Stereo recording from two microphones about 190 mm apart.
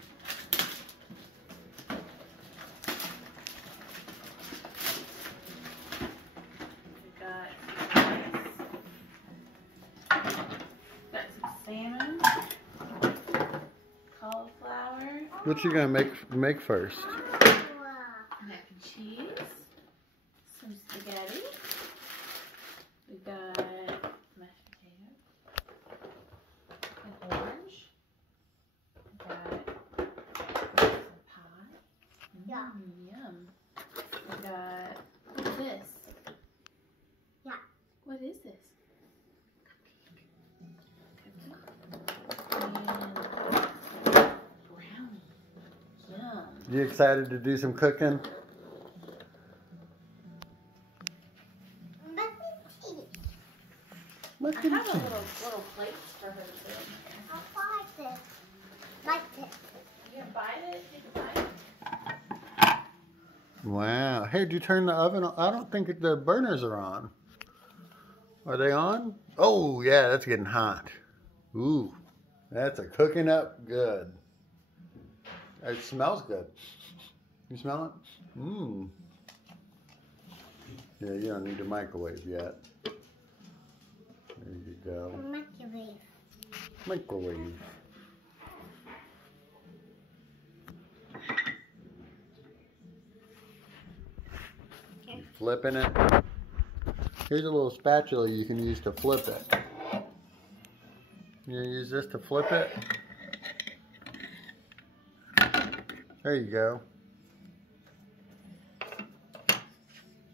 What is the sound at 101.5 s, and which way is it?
Speech, 5° right (ahead or behind).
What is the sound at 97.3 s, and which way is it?
Speech, 25° right (ahead or behind).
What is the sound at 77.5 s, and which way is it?
Speech, 5° left (ahead or behind).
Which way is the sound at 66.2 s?
5° right (ahead or behind).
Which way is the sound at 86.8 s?
5° right (ahead or behind).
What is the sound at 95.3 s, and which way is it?
Speech, 15° right (ahead or behind).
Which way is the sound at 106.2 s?
10° right (ahead or behind).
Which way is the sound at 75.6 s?
5° left (ahead or behind).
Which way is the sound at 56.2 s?
40° right (ahead or behind).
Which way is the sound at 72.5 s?
10° left (ahead or behind).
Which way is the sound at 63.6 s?
5° right (ahead or behind).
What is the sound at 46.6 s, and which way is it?
Speech, 10° right (ahead or behind).